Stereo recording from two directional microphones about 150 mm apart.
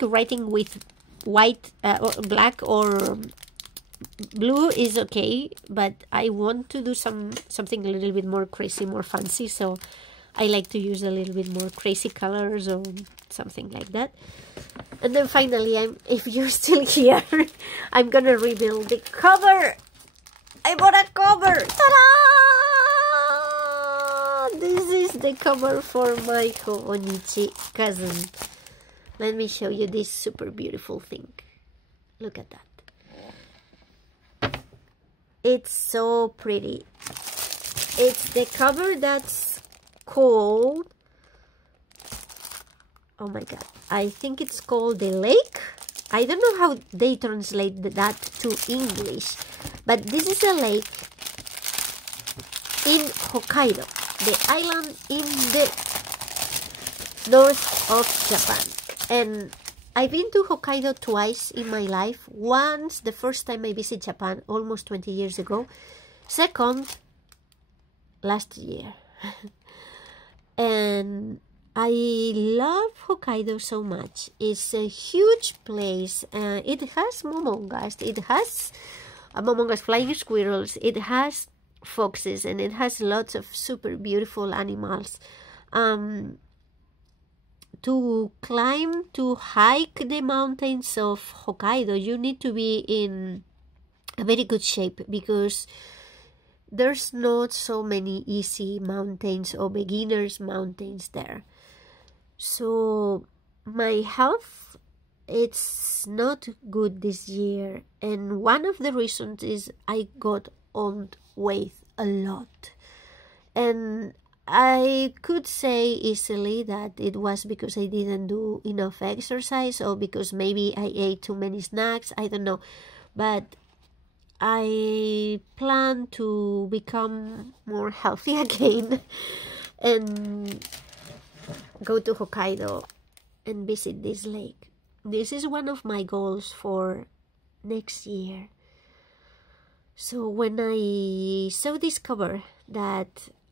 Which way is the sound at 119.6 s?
25° right (ahead or behind).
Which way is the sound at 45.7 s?
35° right (ahead or behind).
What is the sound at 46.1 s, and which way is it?
Speech, 20° right (ahead or behind).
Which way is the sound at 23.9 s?
30° right (ahead or behind).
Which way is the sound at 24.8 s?
25° right (ahead or behind).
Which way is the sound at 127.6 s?
20° right (ahead or behind).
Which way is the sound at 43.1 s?
15° right (ahead or behind).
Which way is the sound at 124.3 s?
30° right (ahead or behind).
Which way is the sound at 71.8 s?
25° right (ahead or behind).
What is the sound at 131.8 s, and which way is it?
Speech, 20° right (ahead or behind).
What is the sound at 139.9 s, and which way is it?
Speech, 25° right (ahead or behind).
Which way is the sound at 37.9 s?
30° right (ahead or behind).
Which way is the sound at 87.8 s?
30° right (ahead or behind).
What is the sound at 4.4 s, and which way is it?
A woman's voice, 40° right (ahead or behind).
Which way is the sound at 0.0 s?
35° right (ahead or behind).